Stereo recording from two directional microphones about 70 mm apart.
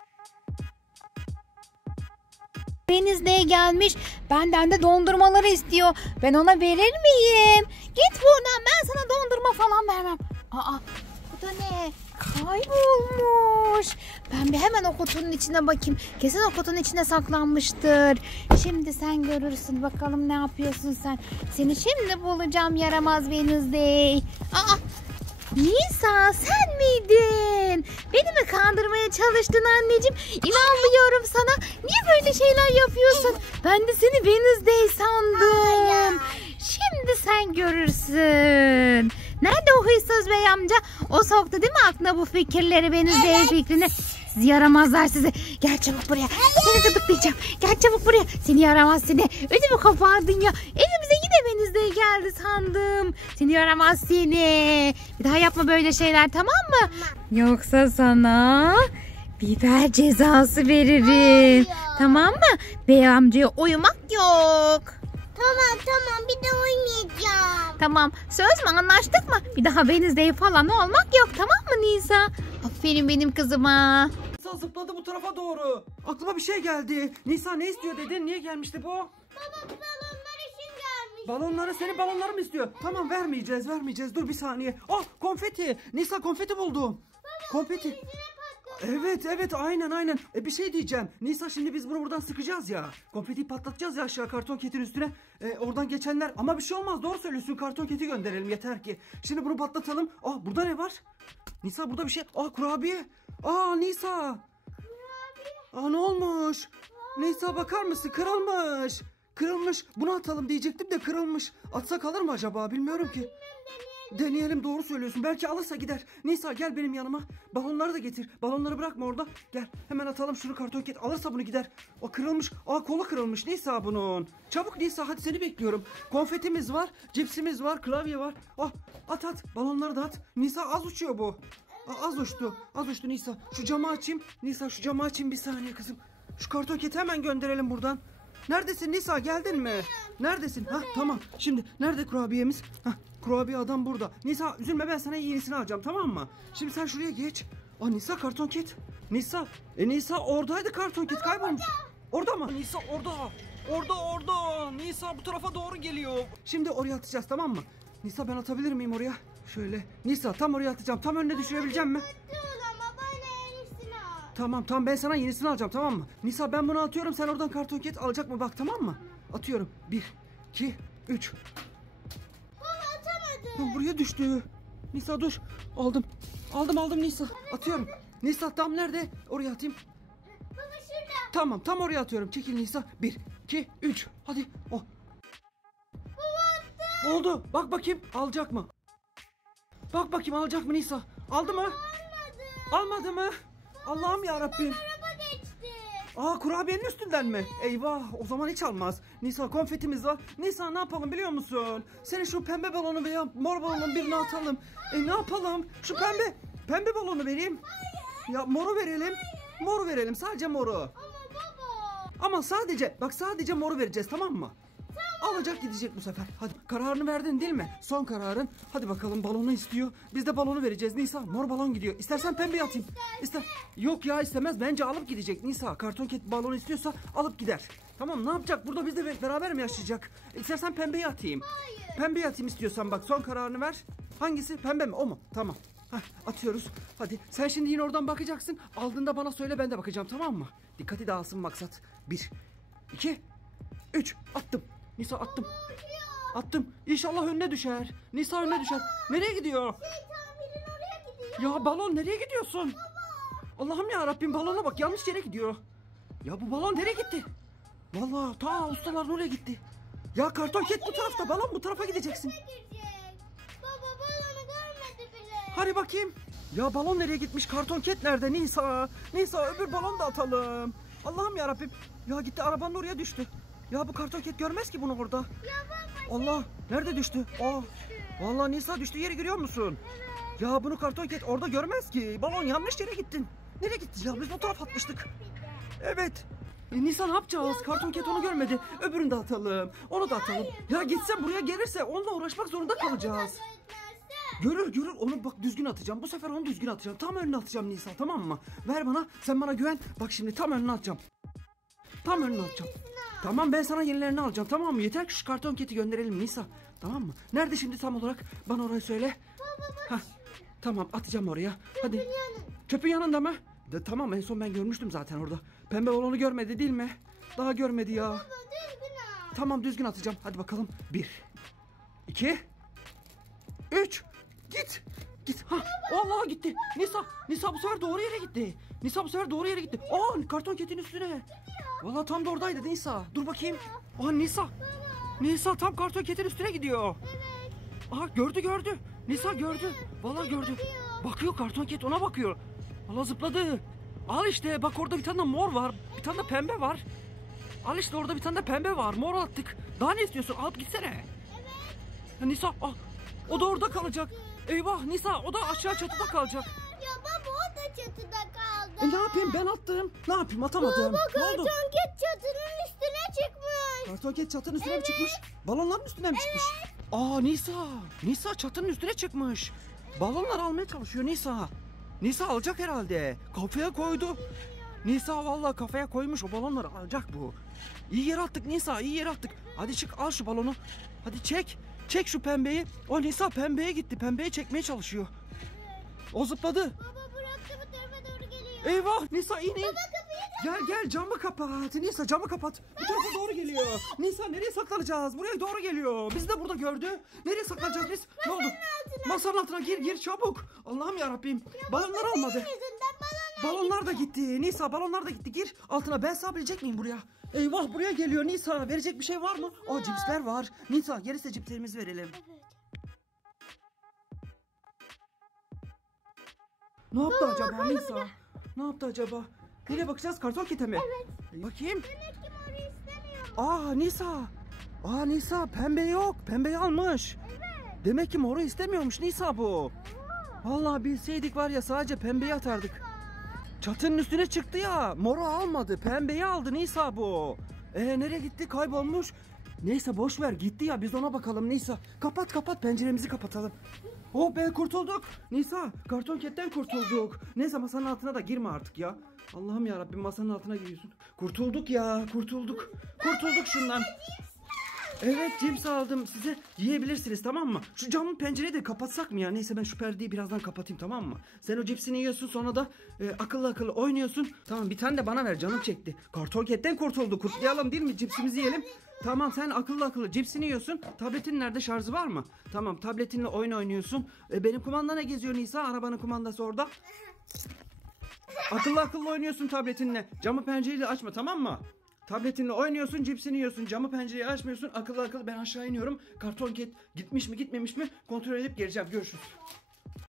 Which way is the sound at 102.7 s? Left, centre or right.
Right.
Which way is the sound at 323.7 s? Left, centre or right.
Right.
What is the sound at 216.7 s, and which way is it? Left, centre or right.
Speech, right.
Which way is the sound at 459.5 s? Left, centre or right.
Right.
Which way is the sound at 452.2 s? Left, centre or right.
Right.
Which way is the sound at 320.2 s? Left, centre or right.
Right.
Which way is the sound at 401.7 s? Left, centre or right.
Right.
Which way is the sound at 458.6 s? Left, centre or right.
Right.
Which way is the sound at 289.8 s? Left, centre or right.
Right.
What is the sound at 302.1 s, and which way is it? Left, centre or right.
Speech, right.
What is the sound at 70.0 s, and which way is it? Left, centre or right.
Speech, right.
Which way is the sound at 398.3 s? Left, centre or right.
Right.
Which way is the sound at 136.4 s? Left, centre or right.
Right.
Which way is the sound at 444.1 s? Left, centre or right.
Right.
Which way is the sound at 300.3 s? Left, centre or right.
Right.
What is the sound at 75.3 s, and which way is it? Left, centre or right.
Speech, right.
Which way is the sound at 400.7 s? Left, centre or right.
Centre.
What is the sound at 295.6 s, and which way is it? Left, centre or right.
Speech, right.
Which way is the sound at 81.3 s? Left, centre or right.
Right.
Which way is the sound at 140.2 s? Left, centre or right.
Right.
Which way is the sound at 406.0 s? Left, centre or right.
Right.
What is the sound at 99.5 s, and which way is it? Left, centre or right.
Speech, right.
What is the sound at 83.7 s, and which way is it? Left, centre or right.
Speech, right.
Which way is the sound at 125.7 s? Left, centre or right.
Right.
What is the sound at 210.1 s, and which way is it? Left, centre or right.
Speech, right.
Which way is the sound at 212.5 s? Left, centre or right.
Right.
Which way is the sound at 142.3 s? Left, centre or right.
Right.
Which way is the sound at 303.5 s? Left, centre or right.
Right.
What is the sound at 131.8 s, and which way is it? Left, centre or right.
Speech, right.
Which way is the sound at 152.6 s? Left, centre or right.
Centre.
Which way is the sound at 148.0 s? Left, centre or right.
Right.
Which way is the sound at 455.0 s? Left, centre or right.
Centre.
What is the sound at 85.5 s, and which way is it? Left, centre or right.
Speech, right.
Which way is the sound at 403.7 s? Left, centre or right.
Right.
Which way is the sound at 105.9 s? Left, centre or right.
Right.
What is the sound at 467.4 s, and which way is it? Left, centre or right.
A man's voice, right.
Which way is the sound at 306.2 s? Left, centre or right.
Right.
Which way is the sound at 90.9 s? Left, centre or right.
Right.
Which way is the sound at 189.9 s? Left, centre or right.
Right.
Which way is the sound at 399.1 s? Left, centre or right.
Centre.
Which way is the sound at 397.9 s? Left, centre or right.
Right.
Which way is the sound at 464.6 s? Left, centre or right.
Centre.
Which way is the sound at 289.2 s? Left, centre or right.
Right.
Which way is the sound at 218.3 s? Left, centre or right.
Right.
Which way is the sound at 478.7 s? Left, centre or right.
Right.